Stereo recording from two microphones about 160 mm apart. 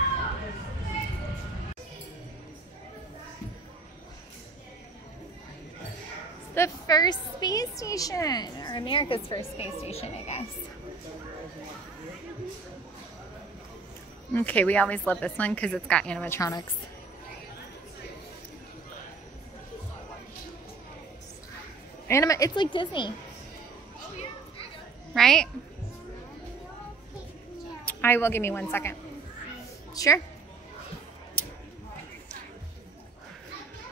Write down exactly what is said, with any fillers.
The first space station, or America's first space station, I guess. Okay, we always love this one because it's got animatronics. Anima, it's like Disney, right? I will, give me one second. Sure.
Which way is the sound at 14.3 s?
10° left (ahead or behind).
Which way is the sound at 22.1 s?
20° left (ahead or behind).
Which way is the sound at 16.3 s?
20° left (ahead or behind).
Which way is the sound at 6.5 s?
20° left (ahead or behind).